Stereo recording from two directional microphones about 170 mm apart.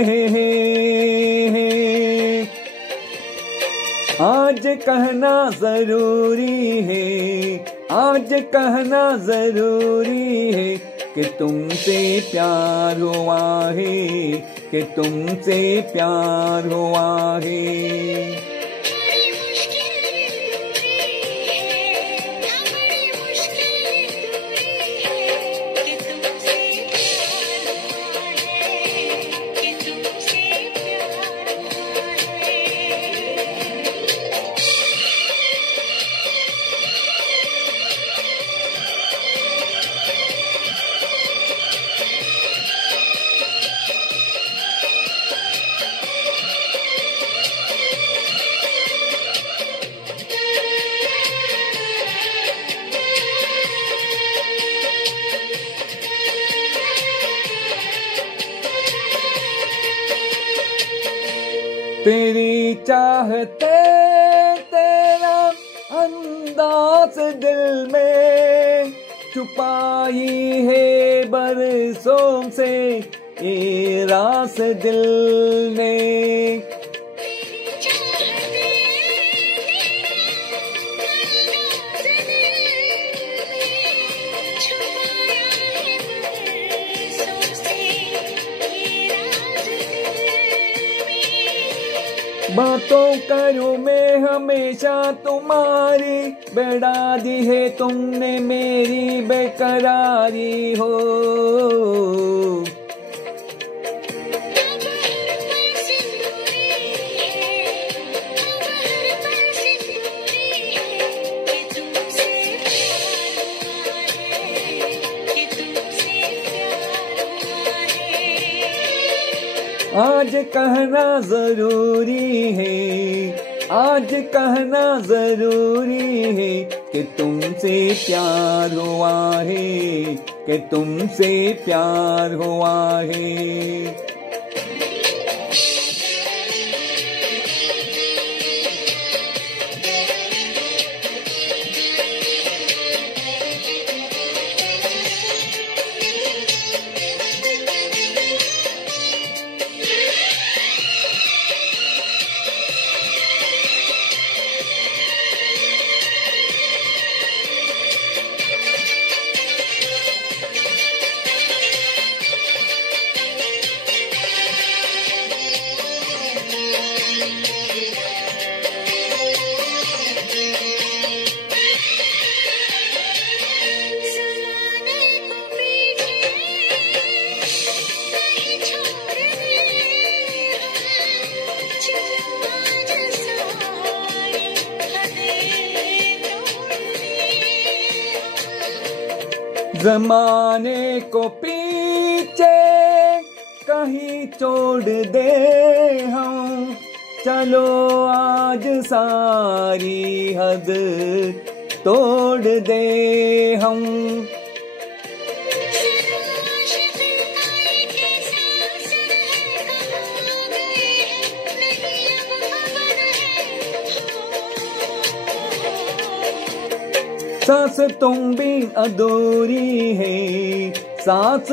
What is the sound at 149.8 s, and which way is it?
Music, 25° right (ahead or behind).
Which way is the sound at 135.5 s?
25° right (ahead or behind).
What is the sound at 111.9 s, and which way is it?
Music, 25° right (ahead or behind).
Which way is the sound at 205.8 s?
25° right (ahead or behind).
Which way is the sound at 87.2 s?
25° right (ahead or behind).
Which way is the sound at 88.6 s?
25° right (ahead or behind).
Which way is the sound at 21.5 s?
25° right (ahead or behind).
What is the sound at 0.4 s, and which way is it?
Music, 15° right (ahead or behind).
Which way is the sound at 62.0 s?
30° right (ahead or behind).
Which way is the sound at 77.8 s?
25° right (ahead or behind).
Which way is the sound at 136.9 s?
25° right (ahead or behind).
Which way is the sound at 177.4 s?
25° right (ahead or behind).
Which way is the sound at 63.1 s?
25° right (ahead or behind).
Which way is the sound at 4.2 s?
20° right (ahead or behind).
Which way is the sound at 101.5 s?
25° right (ahead or behind).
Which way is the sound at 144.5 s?
25° right (ahead or behind).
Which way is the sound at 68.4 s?
25° right (ahead or behind).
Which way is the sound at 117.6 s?
25° right (ahead or behind).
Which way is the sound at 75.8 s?
25° right (ahead or behind).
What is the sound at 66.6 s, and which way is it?
Music, 20° right (ahead or behind).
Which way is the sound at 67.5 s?
15° right (ahead or behind).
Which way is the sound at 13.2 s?
20° right (ahead or behind).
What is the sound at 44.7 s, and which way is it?
Music, 25° right (ahead or behind).